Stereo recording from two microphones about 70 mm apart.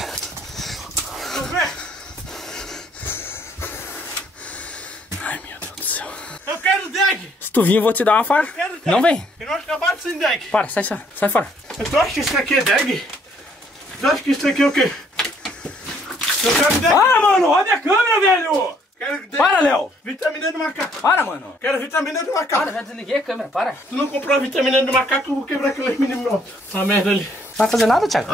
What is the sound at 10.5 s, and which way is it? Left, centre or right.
Speech, centre.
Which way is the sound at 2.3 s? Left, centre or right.
Centre.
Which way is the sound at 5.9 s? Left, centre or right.
Left.